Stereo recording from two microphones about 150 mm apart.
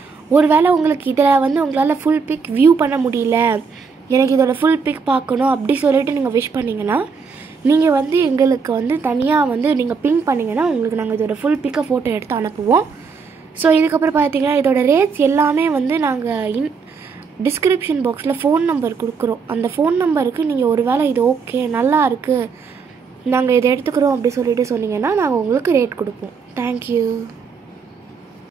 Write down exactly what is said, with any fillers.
ஒருவேளை உங்களுக்கு இதில் வந்து உங்களால் ஃபுல் பிக் வியூ பண்ண முடியல, எனக்கு இதோட ஃபுல் பிக் பார்க்கணும் அப்படி சொல்லிட்டு நீங்கள் விஷ் பண்ணிங்கன்னா நீங்கள் வந்து எங்களுக்கு வந்து தனியாக வந்து நீங்கள் பிங்க் பண்ணிங்கன்னா உங்களுக்கு நாங்கள் இதோட ஃபுல் பிக்கை ஃபோட்டோ எடுத்து அனுப்புவோம். ஸோ இதுக்கப்புறம் பார்த்தீங்கன்னா இதோட ரேட்ஸ் எல்லாமே வந்து நாங்கள் இன் டிஸ்கிரிப்ஷன் பாக்ஸில் ஃபோன் நம்பர் கொடுக்குறோம். அந்த ஃபோன் நம்பருக்கு நீங்கள் ஒரு வேளை இது ஓகே நல்லா இருக்குது நாங்கள் இதை எடுத்துக்கிறோம் அப்படி சொல்லிட்டு சொன்னீங்கன்னா நாங்கள் உங்களுக்கு ரேட் கொடுப்போம். தேங்க்யூ.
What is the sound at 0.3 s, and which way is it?
A woman's voice, 10° right (ahead or behind).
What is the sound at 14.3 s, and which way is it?
A woman's voice, 15° right (ahead or behind).